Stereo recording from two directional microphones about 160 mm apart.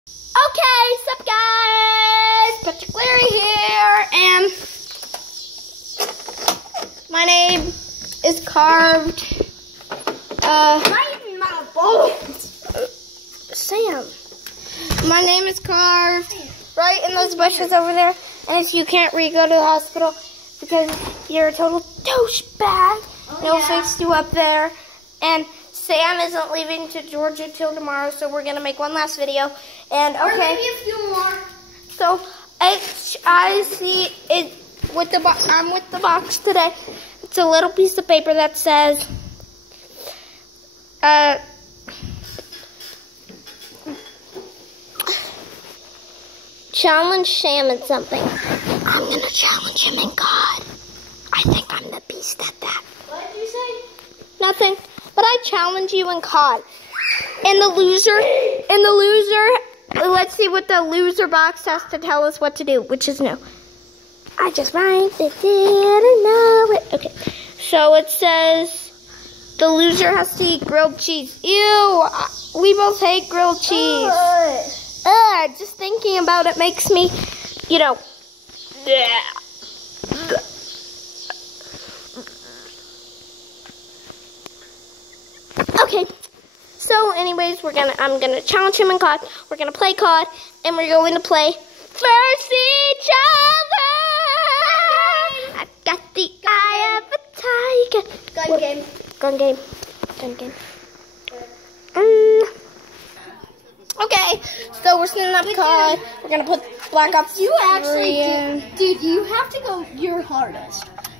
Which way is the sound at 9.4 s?
65° right (ahead or behind).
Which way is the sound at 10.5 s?
35° right (ahead or behind).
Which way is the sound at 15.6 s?
65° right (ahead or behind).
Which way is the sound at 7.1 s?
45° right (ahead or behind).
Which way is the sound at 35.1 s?
65° right (ahead or behind).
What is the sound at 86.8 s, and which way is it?
A woman's voice, 15° right (ahead or behind).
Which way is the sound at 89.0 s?
10° right (ahead or behind).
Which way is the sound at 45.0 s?
20° right (ahead or behind).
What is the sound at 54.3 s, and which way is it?
A child's voice, 35° right (ahead or behind).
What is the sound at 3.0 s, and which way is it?
A woman's voice, 20° right (ahead or behind).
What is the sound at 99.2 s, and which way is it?
A woman's voice, 10° right (ahead or behind).